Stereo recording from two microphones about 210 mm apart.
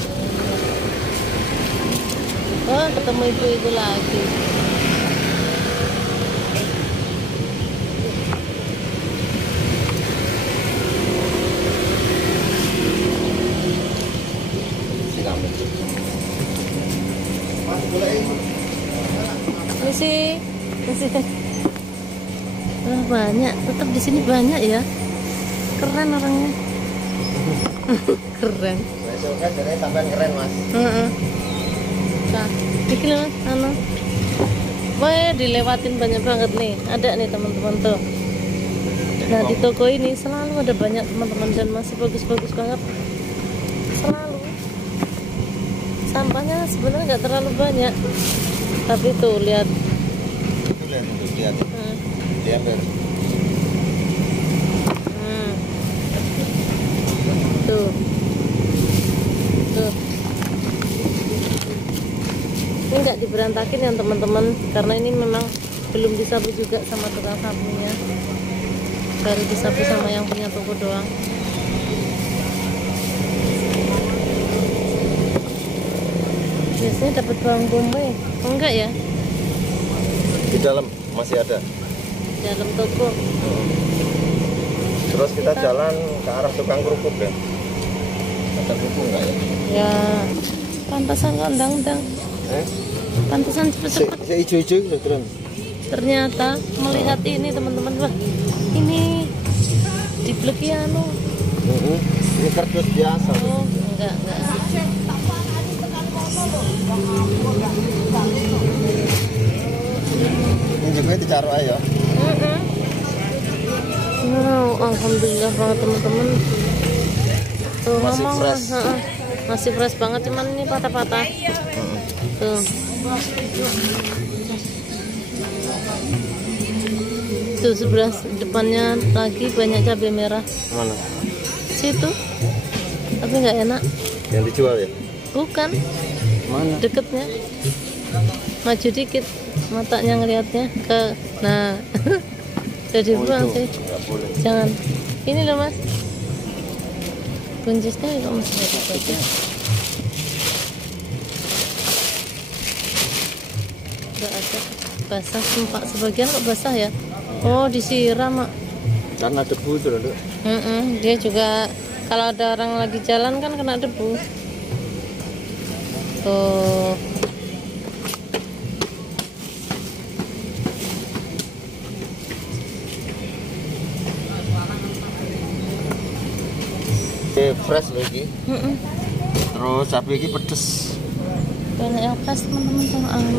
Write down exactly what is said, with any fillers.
Oh, ketemu ibu-ibu lagi. Misi, misi. Oh, banyak, tetap di sini banyak ya. Keren orangnya. Keren. Besoknya jadi tambahan keren, Mas. Heeh. Nah, iki lho, anu. Wah, dilewatin banyak banget nih. Ada nih teman-teman tuh. Nah, di toko ini selalu ada banyak teman-teman dan masih bagus-bagus banget. Selalu. Sampahnya sebenarnya nggak terlalu banyak. Tapi tuh lihat. Itu lihat tuh, lihat. Hmm. Diambil. Hmm. Tuh. Tuh. Ini nggak diberantakin ya teman-teman, karena ini memang belum disapu juga sama tukang sapunya, baru disapu sama yang punya toko doang. Biasanya dapat bawang bombay, oh, enggak ya? Di dalam masih ada. Di dalam toko. Hmm. Terus kita, kita jalan ke arah tukang kerupuk ya. Ada kerupuk enggak ya? Ya, pantasan kondang-dang. Eh? Pantasan cepet-cepet. Si hijau-hijau sudah turun. Ternyata melihat ini teman-teman, wah ini di Blekiano. Uh-huh. Ini kardus biasa. Oh enggak enggak. Ini juga ditaruh aja. Uh-huh. Wow, alhamdulillah banget teman-teman. Tuh, masih ngomong, fresh. Uh-uh. Masih fresh banget, cuman ini patah-patah. Uh-huh. Tuh. Tuh sebelah depannya lagi banyak cabai merah. Mana? Situ. Tapi nggak enak. Yang dijual ya? Bukan. Mana? Deketnya. Maju dikit matanya ngelihatnya ke. Nah. Jadi oh, buang sih. Jangan. Ini loh Mas. Buncisnya kok masih ada. Nggak ada. Basah sempak sebagian kok basah ya. Oh disiram mak. Karena debu itu loh. Mm -mm, dia juga kalau ada orang lagi jalan kan kena debu. Tuh. Oke fresh lagi. Mm -mm. Terus cabai ini pedes. Banyak yang fresh teman-teman sama angin.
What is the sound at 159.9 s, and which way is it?
Speech, 15° left (ahead or behind).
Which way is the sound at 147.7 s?
Centre (ahead or behind).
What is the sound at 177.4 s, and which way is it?
Music, 5° left (ahead or behind).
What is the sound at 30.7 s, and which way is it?
Speech, centre (ahead or behind).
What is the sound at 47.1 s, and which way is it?
Speech, 10° left (ahead or behind).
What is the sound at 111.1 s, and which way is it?
Speech, 15° left (ahead or behind).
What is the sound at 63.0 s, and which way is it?
Speech, 10° left (ahead or behind).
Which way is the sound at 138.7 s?
Centre (ahead or behind).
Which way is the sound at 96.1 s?
Centre (ahead or behind).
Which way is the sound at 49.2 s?
5° left (ahead or behind).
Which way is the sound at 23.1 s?
5° left (ahead or behind).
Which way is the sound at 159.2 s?
30° left (ahead or behind).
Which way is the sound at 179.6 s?
Centre (ahead or behind).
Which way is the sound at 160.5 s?
Centre (ahead or behind).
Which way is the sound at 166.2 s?
Centre (ahead or behind).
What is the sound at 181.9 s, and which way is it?
Speech, centre (ahead or behind).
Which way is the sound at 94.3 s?
30° left (ahead or behind).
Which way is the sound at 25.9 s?
5° left (ahead or behind).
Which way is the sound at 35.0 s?
Centre (ahead or behind).